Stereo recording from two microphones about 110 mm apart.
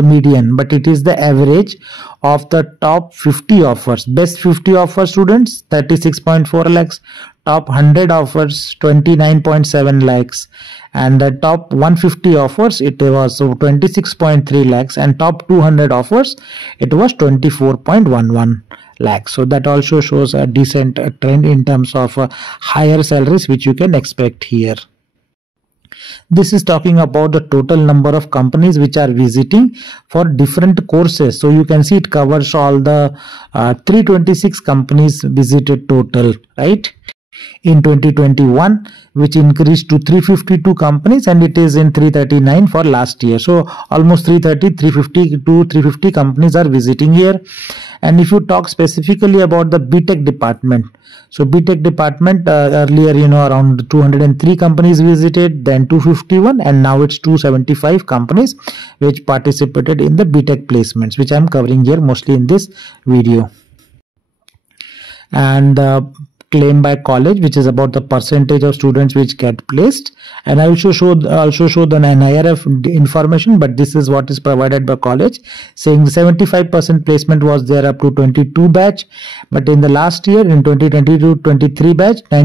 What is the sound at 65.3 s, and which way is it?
Speech, 40° right (ahead or behind).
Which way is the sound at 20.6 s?
50° right (ahead or behind).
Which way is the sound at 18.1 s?
30° right (ahead or behind).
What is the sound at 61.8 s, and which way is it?
Speech, 40° right (ahead or behind).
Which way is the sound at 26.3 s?
40° right (ahead or behind).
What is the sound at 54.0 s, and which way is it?
Speech, 45° right (ahead or behind).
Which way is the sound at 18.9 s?
50° right (ahead or behind).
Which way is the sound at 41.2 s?
40° right (ahead or behind).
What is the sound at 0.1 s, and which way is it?
Speech, 45° right (ahead or behind).